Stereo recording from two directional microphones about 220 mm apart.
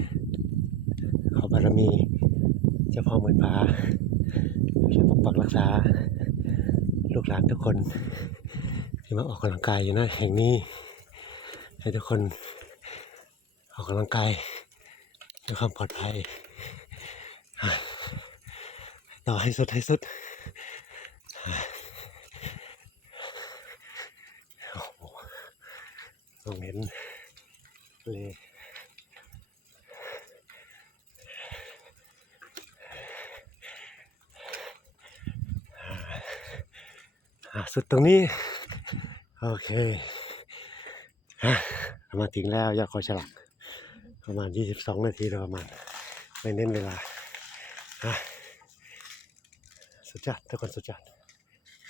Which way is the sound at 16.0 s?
30° left (ahead or behind).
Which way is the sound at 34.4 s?
Centre (ahead or behind).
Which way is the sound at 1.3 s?
20° left (ahead or behind).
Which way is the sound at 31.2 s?
10° left (ahead or behind).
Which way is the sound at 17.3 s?
25° left (ahead or behind).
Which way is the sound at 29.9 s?
10° left (ahead or behind).